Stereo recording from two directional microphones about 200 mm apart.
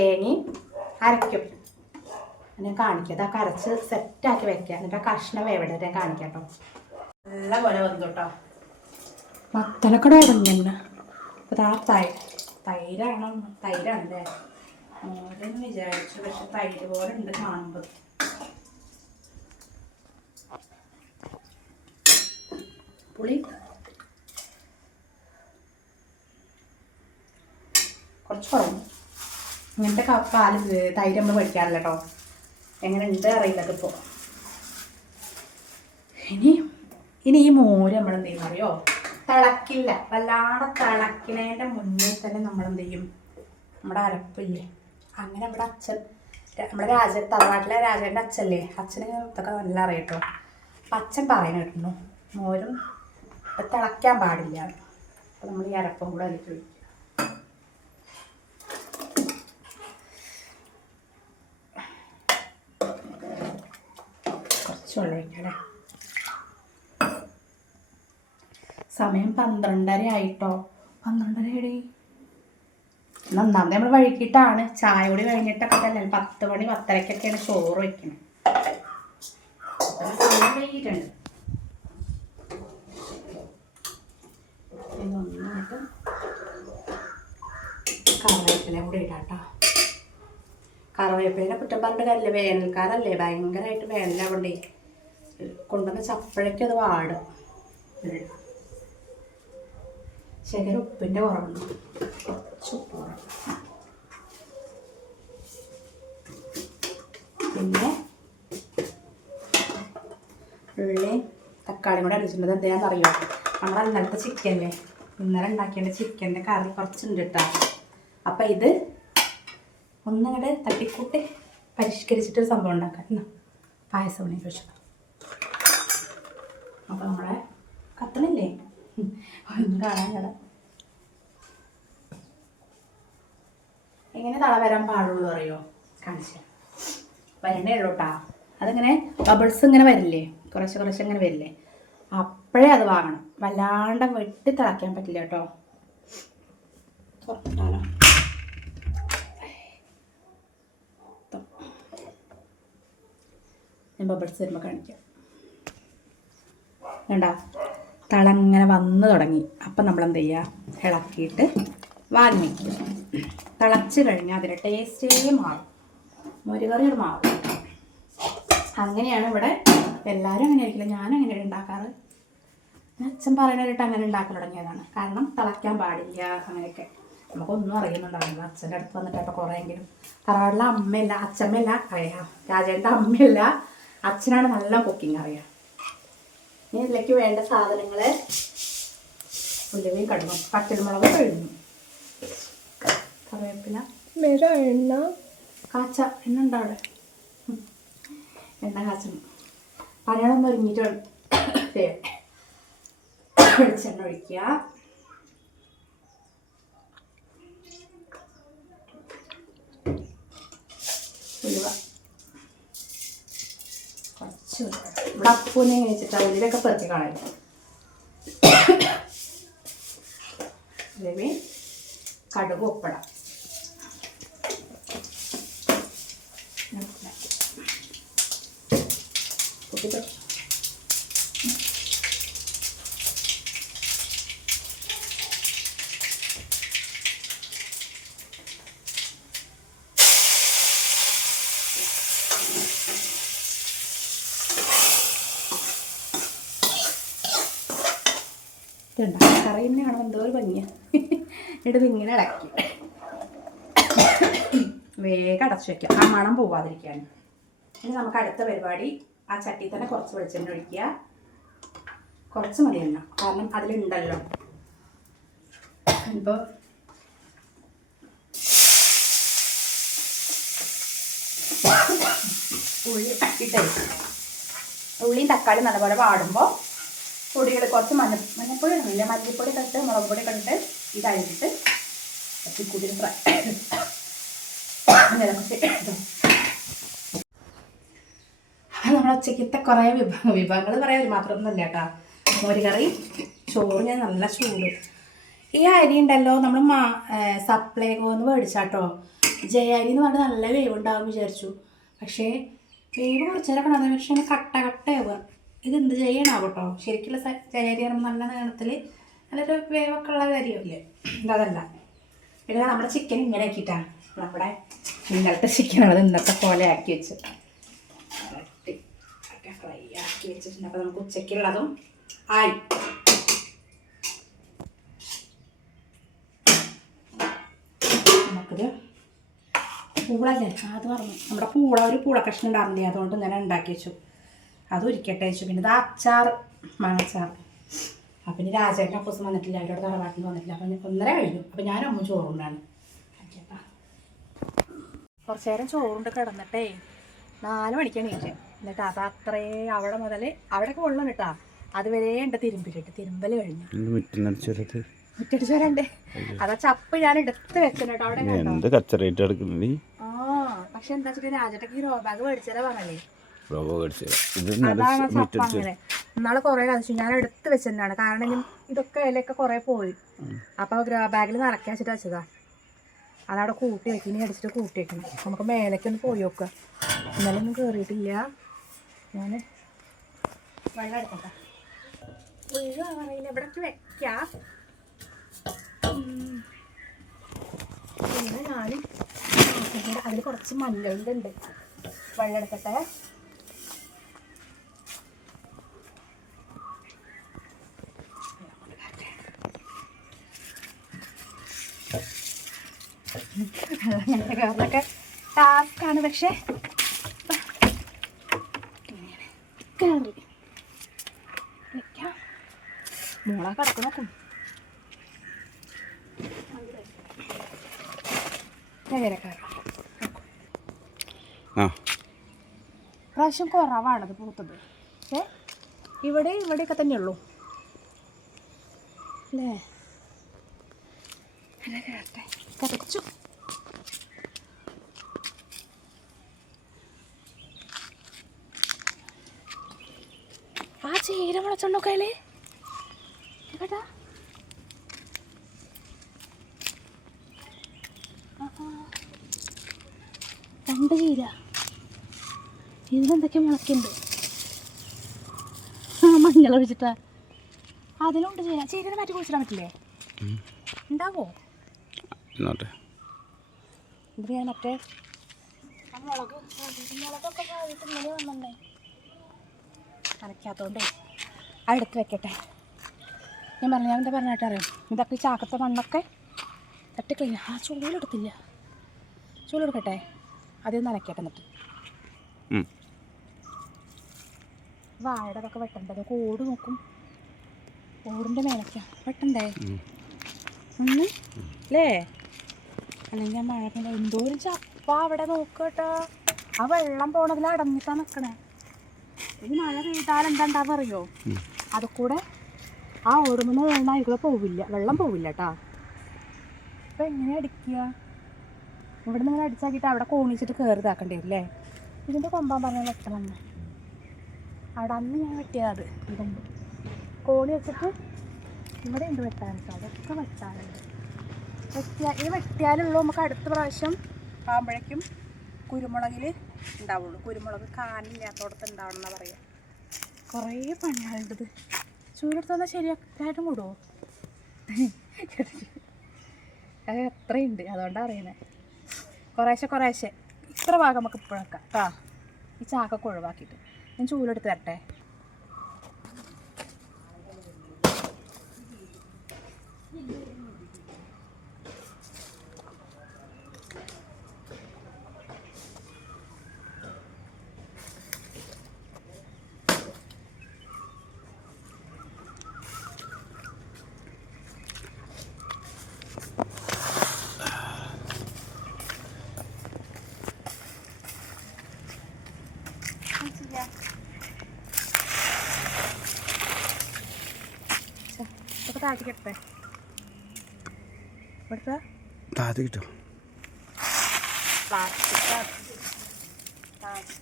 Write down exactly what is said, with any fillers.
തേങ്ങയും അരയ്ക്കും. ഞാൻ കാണിക്കാം. അതൊക്കെ അരച്ച് സെറ്റാക്കി വെക്കുക. എന്നിട്ട് ആ കഷ്ണം വേവിടെ ഞാൻ കാണിക്കാം കേട്ടോ. നല്ല പോലെ വന്നു കേട്ടോ. മത്തനക്കട ഇടുന്നുണ്ട്. അപ്പോൾ ആ തൈ തൈരാണോ തൈരാണല്ലേ മോരെന്ന് വിചാരിച്ചു. പക്ഷെ തൈര് പോലെ ഉണ്ട് കാണുമ്പോൾ. പുളി കുറച്ച് കുറവ്. ഇങ്ങനത്തെ പാല് തൈര് നമ്മൾ മേടിക്കാറില്ല കേട്ടോ. എങ്ങനെ ഉണ്ട് അറിയില്ല ഇതിപ്പോൾ. ഇനി ഇനി ഈ മോര് നമ്മൾ എന്ത് ചെയ്യും അറിയോ? തിളക്കില്ല. വല്ലാതെ തിളക്കിനതിൻ്റെ മുന്നേ തന്നെ നമ്മൾ എന്ത് ചെയ്യും? നമ്മുടെ അരപ്പില്ലേ, അങ്ങനെ നമ്മുടെ അച്ഛൻ, നമ്മുടെ രാജ തറവാട്ടിലെ രാജേൻ്റെ അച്ഛല്ലേ, അച്ഛന് ഇതൊക്കെ നല്ല അറിയട്ടോ. അപ്പം അച്ഛൻ പറയുന്ന കേട്ടിരുന്നു മോരും തിളയ്ക്കാൻ പാടില്ല. അപ്പോൾ നമ്മൾ ഈ അരപ്പും കൂടെ അതിലേക്ക് ഒഴിക്കും. കുറച്ച് വെള്ളം ഒഴിക്കല്ലേ. സമയം പന്ത്രണ്ടര ആയിട്ടോ. പന്ത്രണ്ടര എടി നന്നാമത് നമ്മൾ വൈകിട്ടാണ്. ചായ കൂടി കഴിഞ്ഞിട്ടൊക്കെ തന്നെ പത്ത് മണി പത്തരക്കൊക്കെയാണ് ചോറ് വയ്ക്കുന്നത്. സമയം വൈകിട്ടുണ്ട്. ഇതൊന്നായിട്ട് കറിവേപ്പില കൂടി ഇടാം കേട്ടോ. കറിവേപ്പിലിനെ കുറ്റം പറഞ്ഞിട്ട് കാര്യമില്ല. വേനൽക്കാരല്ലേ, ഭയങ്കരമായിട്ട് വേനലാവണ്ടേ. കൊണ്ടുവന്ന ചപ്പഴയ്ക്ക് അത് വാടും. ശകലം ഉപ്പിൻ്റെ കുറവുണ്ട്. കുറച്ച് ഉപ്പ് കുറവ്. പിന്നെ ഉള്ളി തക്കാളിയും കൂടെ അടിച്ചിട്ടുണ്ട്. എന്താണെന്ന് അറിയോ? നമ്മൾ ഇന്നലത്തെ ചിക്കനല്ലേ, ഇന്നലെ ഉണ്ടാക്കിയ ചിക്കൻ്റെ കറി കുറച്ചുണ്ട് കേട്ടോ. അപ്പം ഇത് ഒന്നങ്ങോട്ട് തട്ടിക്കൂട്ടി പരിഷ്കരിച്ചിട്ടൊരു സംഭവം ഉണ്ടാക്കാം. എന്നാ പായസം ഉണി വെച്ചു. അപ്പോൾ നമ്മളെ കത്തണില്ലേ ഒന്നും കാണാൻ കട എങ്ങനെ തള വരാൻ പാടുള്ളൂ അറിയോ? കാണിച്ചു വരണേ ഉള്ളൂ കേട്ടോ. അതിങ്ങനെ ബബിൾസ് ഇങ്ങനെ വരില്ലേ, കുറച്ച് കുറച്ച് ഇങ്ങനെ വരില്ലേ, അപ്പോഴേ അത് വാങ്ങണം. വല്ലാണ്ട് വെട്ടി തിളയ്ക്കാൻ പറ്റില്ല കേട്ടോ. തുറന്നിട്ടാലോ? ഞാൻ ബബിൾസ് വരുമ്പോൾ കാണിക്കാം. കണ്ടോ തളങ്ങനെ വന്ന് തുടങ്ങി. അപ്പം നമ്മൾ എന്ത് ചെയ്യുക, ഇളക്കിയിട്ട് വാങ്ങി വയ്ക്കുക. തിളച്ച് കഴിഞ്ഞാൽ അതിൻ്റെ ടേസ്റ്റേ മാറും, മോരുകറിയോട് മാറും. അങ്ങനെയാണ് ഇവിടെ എല്ലാവരും അങ്ങനെ ആയിരിക്കില്ല, ഞാനും അങ്ങനെ ഉണ്ടാക്കാറ്. അച്ഛൻ പറയാനായിട്ട് അങ്ങനെ ഉണ്ടാക്കാൻ തുടങ്ങിയതാണ്. കാരണം തിളയ്ക്കാൻ പാടില്ല അങ്ങനെയൊക്കെ. നമുക്കൊന്നും അറിയുന്നുണ്ടാവില്ല. അച്ഛൻ്റെ അടുത്ത് വന്നിട്ടപ്പോൾ കുറേയെങ്കിലും തറവാടിലെ അമ്മയല്ല അച്ഛമ്മയല്ല അറിയാം, രാജേൻ്റെ അമ്മയല്ല അച്ഛനാണ് നല്ല കുക്കിംഗ് അറിയാം. ഇനി ഇതിലേക്ക് വേണ്ട സാധനങ്ങൾ ഉലുവയും കടുകും, പച്ചമുളക് കഴിഞ്ഞു, കറിവേപ്പില, എണ്ണ കാച്ച എണ്ണ ഉണ്ടോ അവിടെ, എണ്ണ കാച്ചണം. പണികളൊന്നും ഒരുങ്ങിയിട്ട് വെളിച്ചെണ്ണ ഒഴിക്കുക. ഉലുവ കുറച്ച് ഇവിടെ അപ്പൂനെ വെച്ചിട്ടാണ് ഉലുവയൊക്കെ പെറുക്കി കളയും. ഉലുവയും കടുക് ഉപ്പിടാം. കുട്ടിക്ക് കറി തന്നെ കാണുമ്പോൾ എന്തോ ഒരു ഭംഗിയാണ്. എടുത്ത് ഇങ്ങനെ ഇളക്കി വേഗം അടച്ചു വയ്ക്കുക, ആ മണം പോവാതിരിക്കാൻ. ഇനി നമുക്ക് അടുത്ത പരിപാടി, ആ ചട്ടി തന്നെ കുറച്ച് വെളിച്ചെണ്ണ ഒഴിക്കുക. കുറച്ച് മതി എണ്ണ, കാരണം അതിലുണ്ടല്ലോ. ഇപ്പോൾ ഉള്ളി ഇട്ടേ, ഉള്ളിയും തക്കാളി നല്ലപോലെ വാടുമ്പോൾ പൊടികൾ കുറച്ച് മഞ്ഞ മഞ്ഞപ്പൊടി ഇടുന്നില്ല, മല്ലിപ്പൊടി ഇട്ടിട്ട് മുളക് പൊടി ഇട്ടിട്ട് ഇതഴിച്ചിട്ട് കൂടി ഫ്രൈ നമ്മുടെ ഉച്ചക്കത്തെ കുറേ വിഭവ വിഭവങ്ങൾ പറയാൻ ഒരു മാത്രമൊന്നുമില്ല കേട്ടോ. മോരുകറി, ചോറ് ഞാൻ നല്ല ചൂട്. ഈ അരി ഉണ്ടല്ലോ നമ്മൾ മാ സപ്ലൈകോന്ന് മേടിച്ചാട്ടോ, ജയ അരി എന്ന് പറഞ്ഞാൽ നല്ല വേവ് ഉണ്ടാവും വിചാരിച്ചു. പക്ഷേ വേവ് കുറച്ച് നേരം കണ്ടത്, പക്ഷേ കട്ട കട്ടയാവുക. ഇതെന്ത് ചെയ്യണാവട്ടോ, ശരിക്കുള്ള ജയ അരി നല്ല നീളത്തിൽ നല്ലൊരു വേവൊക്കെ ഉള്ള അരിയല്ലേ, അതല്ല. പിന്നെ നമ്മുടെ ചിക്കൻ ഇങ്ങനെ ആക്കിയിട്ടാണ് നമ്മുടെ ഇന്നലത്തെ ചിക്കനാണത് ഇന്നത്തെ പോലെ ആക്കി വെച്ച് ഒക്കെ ഫ്രൈ ആക്കി വെച്ചിട്ടുണ്ട്. അപ്പോൾ നമുക്ക് ഉച്ചയ്ക്കുള്ളതും ആയി. നമുക്കിത് പൂളല്ലേ അത് പറഞ്ഞു നമ്മുടെ പൂള ഒരു പൂള കഷ്ണം ഉണ്ടായിരുന്നില്ലേ, അതുകൊണ്ട് ഇങ്ങനെ ഉണ്ടാക്കി വെച്ചു. അത് ഒരിക്കട്ടെ വെച്ചു. പിന്നെ ഇത് അച്ചാർ മാങ്ങച്ചാർ. അപ്പം ഇനി രാജേട്ടൻ അപ്പോസം വന്നിട്ടില്ല, അവരോട് തറവാട്ടിൽ വന്നിട്ടില്ല. അപ്പം ഒന്നര കഴിഞ്ഞു. അപ്പം ഞാനും അമ്മ ചോറുണ്ടാണ്. കുറച്ച് നേരം ചോറുണ്ട് കിടന്നിട്ടേ നാല് മണിക്കാണ് എനിക്ക്. എന്നിട്ട് അത് അത്രേ അവിടെ മുതൽ അവിടെയൊക്കെ വെള്ളം കിട്ടാ അതുവരെ ഉണ്ട് തിരുമ്പിലിട്ട് തിരുമ്പൽ കഴിഞ്ഞു. മുറ്റടിച്ചു വരണ്ടേ അതാ ചപ്പ് ഞാൻ എടുത്ത് വെച്ചിട്ടോ അവിടെ. ആ പക്ഷെ എന്താ വെച്ചാൽ രാജേട്ടക്ക് റോ ബാഗ് മേടിച്ചാലേ പറഞ്ഞല്ലേ, അതാണ് ചപ്പ അങ്ങനെ. ഇന്നാളെ കുറെ കഴിച്ചു ഞാൻ എടുത്ത് വെച്ചിട്ടാണ്. കാരണം ഇതൊക്കെ ഇലയൊക്കെ കുറെ പോയി. അപ്പൊ ഗ്രോ ബാഗിൽ നിറക്കി വെച്ചിട്ട് വെച്ചതാ. അതവിടെ കൂട്ടി വെക്കും. ഇനി അടിച്ചിട്ട് കൂട്ടി വെക്കണം. നമുക്ക് മേലേക്കൊന്ന് പോയി നോക്കുക. ഇന്നലെ ഒന്നും കയറിയിട്ടില്ല. ഞാൻ വെള്ളം എടുക്കട്ടെ. ഒഴിവാ പറയില്ല ഇവിടേക്ക് വെക്കാം. പിന്നെ ഞാനും അതിൽ കുറച്ച് മഞ്ഞളുണ്ട്. വെള്ളം എടുക്കട്ടെ. അങ്ങനത്തെ കയറിലൊക്കെ ടാസ്ക്കാണ്. പക്ഷേ കയറി വെക്കാം. മോളെ കിടക്കണോക്കും പ്രാവശ്യം കുറവാണത് പൂത്തത്. പക്ഷേ ഇവിടെ ഇവിടെയൊക്കെ തന്നെയുള്ളൂ അല്ലേ. അല്ല കേട്ടെ കതച്ചു. ആ ചീര മുളച്ചുണ്ടൊക്കെ അല്ലേ കേട്ടാ. രണ്ട് ചീര ഇതിലെന്തൊക്കെ മുളക്കുണ്ട്. മഞ്ഞൾ ഒഴിച്ചിട്ടാ അതിലുണ്ട് ചീര. ചീരനെ മാറ്റി കുഴിച്ചിടാൻ പറ്റില്ലേ? ഉണ്ടാവോ? ഇത് ഞാൻ മറ്റേ മുളക് മുളകൊക്കെ പോയിട്ട് ഇങ്ങനെ വന്നേ അരയ്ക്കാത്തോണ്ടേ അടുത്ത് വെക്കട്ടെ. ഞാൻ പറഞ്ഞു ഞാൻ എന്താ പറഞ്ഞിട്ടറിയാം. ഇതൊക്കെ ഈ ചാക്കത്തെ മണ്ണൊക്കെ തട്ടിക്കഴിഞ്ഞ ആ ചൂലെടുത്തില്ല. ചൂലെടുക്കട്ടെ അതിൽ നനയ്ക്കട്ടെ. എന്നിട്ട് വാഴയുടെ അതൊക്കെ വെട്ടണ്ടത്. കോട് നോക്കും. കോടിൻ്റെ മേലക്ക വെട്ടണ്ടേ ഒന്ന് അല്ലേ? അല്ലെങ്കിൽ ആ മഴ എന്തോരം ചപ്പ അവിടെ നോക്കട്ടോ. ആ വെള്ളം പോണതിൽ അടങ്ങിട്ടാ നിൽക്കണേ. ഈ മഴ പെയ്താൽ എന്താണ്ടാന്ന് അറിയോ? അത് കൂടെ ആ ഓടുമെന്ന് വെള്ളം അതിൽ പോവില്ല, വെള്ളം പോവില്ല കേട്ടാ. അപ്പം എങ്ങനെയാ അടിക്കുക? ഇവിടെ നിന്ന് ഇങ്ങനെ അടിച്ചാക്കിയിട്ട് അവിടെ കോണിച്ചിട്ട് കയറി ഇതാക്കേണ്ടി വരും അല്ലേ? ഇതിൻ്റെ കൊമ്പാൻ പറഞ്ഞാൽ വെട്ടണം. അവിടെ അന്ന് ഞാൻ വെട്ടിയത് അത് ഇതുണ്ട് കോണി വെച്ചിട്ട്. ഇവിടെ ഉണ്ട് വെട്ടാൻ കേട്ടോ. അതൊക്കെ വെട്ടാനുണ്ട്. വെട്ടിയാൽ ഈ വെട്ടിയാലുള്ളൂ നമുക്ക് അടുത്ത പ്രാവശ്യം ആകുമ്പോഴേക്കും കുരുമുളകിൽ ഉണ്ടാവുള്ളൂ. കുരുമുളക് കാനില്ലാത്തോടത്ത് ഉണ്ടാവണം എന്നാ പറയുക. കുറേ പണികളുണ്ടത്. ചൂടെടുത്താൽ ശരിയായിട്ടും കൂടുമോ? അത് എത്രയുണ്ട് അതുകൊണ്ടാണ് അറിയുന്നത്. കുറേശ്ശെ കുറേശ്ശെ ഇത്ര ഭാഗം നമുക്ക് ഇപ്പോഴേക്കാം കേട്ടോ. ഈ ചാക്കൊക്കെ ഒഴിവാക്കിയിട്ട് ഞാൻ ചൂലെടുത്ത് തരട്ടെ. താഴത്തേക്കിട്ടെ ഇവിടുത്തെ താഴത്തേക്കിട്ടോ. പ്ലാസ്റ്റിക്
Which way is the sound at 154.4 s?
20° left (ahead or behind).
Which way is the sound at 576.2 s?
5° right (ahead or behind).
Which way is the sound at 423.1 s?
Centre (ahead or behind).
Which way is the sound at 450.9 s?
5° right (ahead or behind).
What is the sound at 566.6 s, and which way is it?
Walk, 5° right (ahead or behind).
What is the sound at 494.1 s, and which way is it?
A child's voice, 35° left (ahead or behind).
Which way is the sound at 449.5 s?
10° right (ahead or behind).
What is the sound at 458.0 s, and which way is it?
Speech, 5° right (ahead or behind).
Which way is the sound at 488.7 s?
35° left (ahead or behind).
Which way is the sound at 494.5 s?
10° left (ahead or behind).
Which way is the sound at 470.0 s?
5° right (ahead or behind).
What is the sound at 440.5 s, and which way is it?
Speech, centre (ahead or behind).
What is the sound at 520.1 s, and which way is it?
Speech, 15° right (ahead or behind).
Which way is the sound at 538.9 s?
Centre (ahead or behind).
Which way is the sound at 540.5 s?
Centre (ahead or behind).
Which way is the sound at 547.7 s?
Centre (ahead or behind).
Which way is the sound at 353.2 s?
Centre (ahead or behind).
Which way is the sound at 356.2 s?
Centre (ahead or behind).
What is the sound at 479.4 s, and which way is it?
Speech, centre (ahead or behind).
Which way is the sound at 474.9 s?
15° left (ahead or behind).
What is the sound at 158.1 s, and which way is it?
Speech, 50° left (ahead or behind).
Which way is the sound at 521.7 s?
5° right (ahead or behind).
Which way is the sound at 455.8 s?
Centre (ahead or behind).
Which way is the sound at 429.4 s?
10° left (ahead or behind).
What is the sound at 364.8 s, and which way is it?
A woman's voice, centre (ahead or behind).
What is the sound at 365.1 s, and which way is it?
A woman's voice, 15° right (ahead or behind).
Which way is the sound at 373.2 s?
5° left (ahead or behind).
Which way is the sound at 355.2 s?
30° left (ahead or behind).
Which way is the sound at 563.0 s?
10° right (ahead or behind).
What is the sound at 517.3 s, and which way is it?
Speech, 5° left (ahead or behind).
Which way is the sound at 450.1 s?
5° left (ahead or behind).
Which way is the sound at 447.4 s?
Centre (ahead or behind).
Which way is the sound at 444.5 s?
10° right (ahead or behind).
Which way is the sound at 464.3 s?
Centre (ahead or behind).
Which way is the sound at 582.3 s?
Centre (ahead or behind).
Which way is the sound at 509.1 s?
20° right (ahead or behind).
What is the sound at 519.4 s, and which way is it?
Speech, 5° left (ahead or behind).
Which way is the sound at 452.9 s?
Centre (ahead or behind).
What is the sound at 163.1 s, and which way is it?
Speech, 55° left (ahead or behind).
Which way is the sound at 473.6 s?
Centre (ahead or behind).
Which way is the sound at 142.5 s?
10° left (ahead or behind).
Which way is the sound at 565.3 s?
25° right (ahead or behind).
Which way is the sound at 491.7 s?
45° left (ahead or behind).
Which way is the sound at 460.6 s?
5° left (ahead or behind).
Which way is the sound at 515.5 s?
10° left (ahead or behind).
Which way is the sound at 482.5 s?
5° left (ahead or behind).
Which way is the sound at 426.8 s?
10° left (ahead or behind).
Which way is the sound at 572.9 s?
5° right (ahead or behind).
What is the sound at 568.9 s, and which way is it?
Music, 15° right (ahead or behind).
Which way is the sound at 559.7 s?
5° left (ahead or behind).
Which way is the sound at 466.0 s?
10° left (ahead or behind).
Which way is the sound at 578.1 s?
30° right (ahead or behind).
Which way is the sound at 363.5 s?
5° right (ahead or behind).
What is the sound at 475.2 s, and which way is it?
Speech, 5° left (ahead or behind).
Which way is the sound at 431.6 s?
10° right (ahead or behind).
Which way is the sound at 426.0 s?
10° left (ahead or behind).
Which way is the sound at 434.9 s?
15° right (ahead or behind).